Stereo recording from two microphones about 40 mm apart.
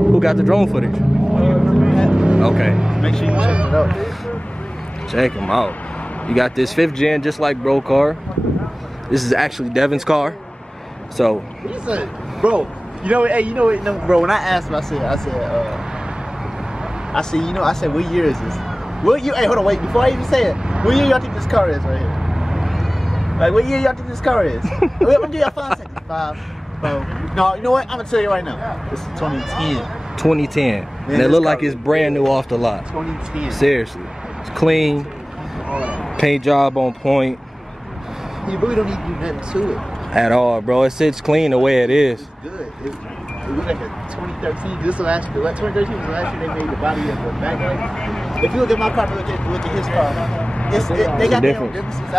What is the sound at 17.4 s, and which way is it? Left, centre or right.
Speech, centre.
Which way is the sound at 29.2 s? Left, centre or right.
Centre.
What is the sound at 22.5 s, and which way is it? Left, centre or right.
Vehicle, centre.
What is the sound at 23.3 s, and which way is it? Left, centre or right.
Speech, centre.